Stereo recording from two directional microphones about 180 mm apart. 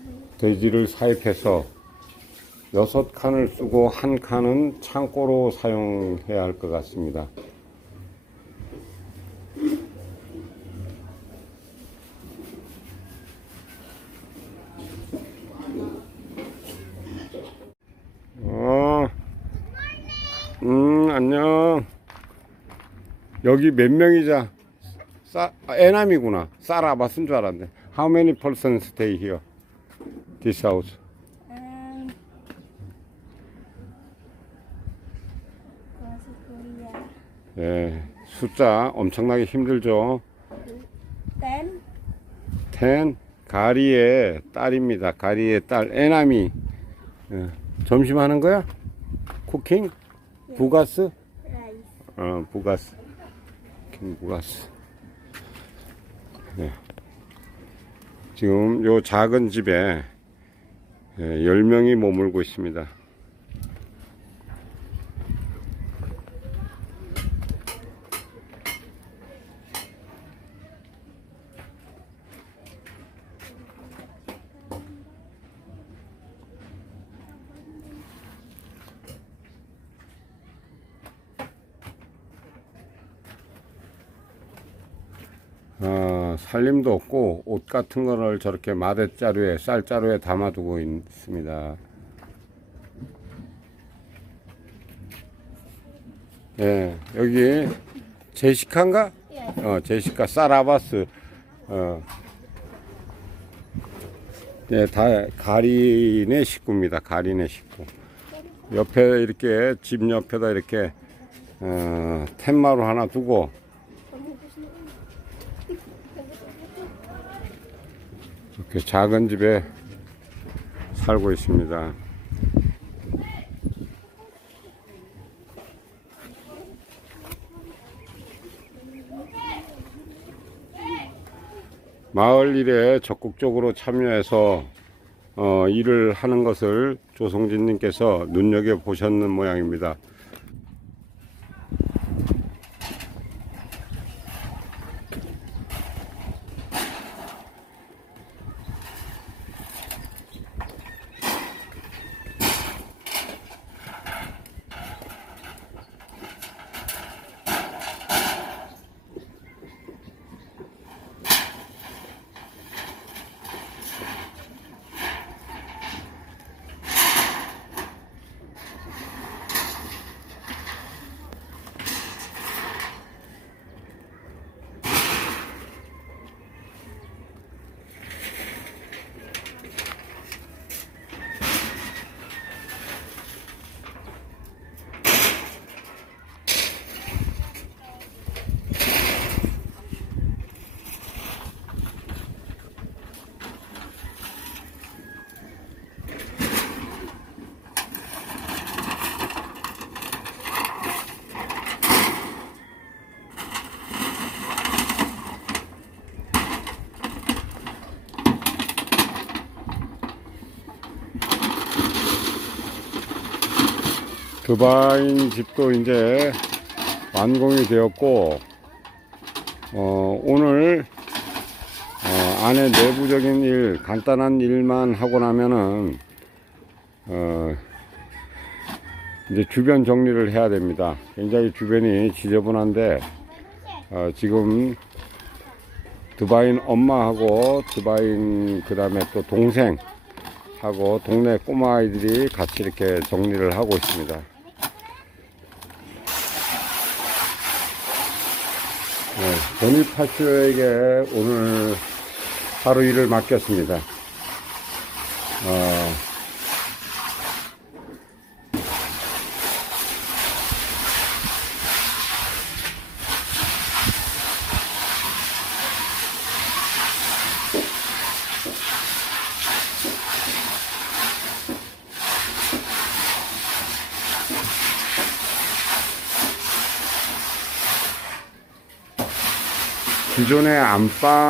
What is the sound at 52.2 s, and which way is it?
Speech, 5° left (ahead or behind).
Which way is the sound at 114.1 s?
50° left (ahead or behind).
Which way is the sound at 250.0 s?
25° right (ahead or behind).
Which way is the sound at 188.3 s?
55° left (ahead or behind).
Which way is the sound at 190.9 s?
40° left (ahead or behind).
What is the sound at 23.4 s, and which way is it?
Speech, 5° right (ahead or behind).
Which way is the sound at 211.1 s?
35° left (ahead or behind).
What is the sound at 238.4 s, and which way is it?
Speech, 5° right (ahead or behind).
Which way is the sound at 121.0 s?
5° left (ahead or behind).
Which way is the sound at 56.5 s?
Centre (ahead or behind).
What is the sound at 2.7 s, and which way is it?
Speech, 20° right (ahead or behind).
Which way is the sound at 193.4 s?
30° left (ahead or behind).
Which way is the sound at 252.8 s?
5° left (ahead or behind).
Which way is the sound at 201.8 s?
15° left (ahead or behind).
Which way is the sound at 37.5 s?
5° right (ahead or behind).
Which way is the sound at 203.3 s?
5° right (ahead or behind).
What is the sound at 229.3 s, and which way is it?
Speech, 10° right (ahead or behind).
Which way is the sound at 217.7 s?
Centre (ahead or behind).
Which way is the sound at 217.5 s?
20° left (ahead or behind).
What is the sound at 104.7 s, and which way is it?
Speech, 30° right (ahead or behind).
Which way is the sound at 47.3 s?
15° right (ahead or behind).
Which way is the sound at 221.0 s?
15° left (ahead or behind).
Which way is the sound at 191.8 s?
30° left (ahead or behind).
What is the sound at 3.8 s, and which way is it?
Speech, 5° left (ahead or behind).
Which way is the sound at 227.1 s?
Centre (ahead or behind).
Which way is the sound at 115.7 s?
65° left (ahead or behind).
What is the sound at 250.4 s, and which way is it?
Rub, 15° right (ahead or behind).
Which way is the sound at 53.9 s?
Centre (ahead or behind).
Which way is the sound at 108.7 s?
5° left (ahead or behind).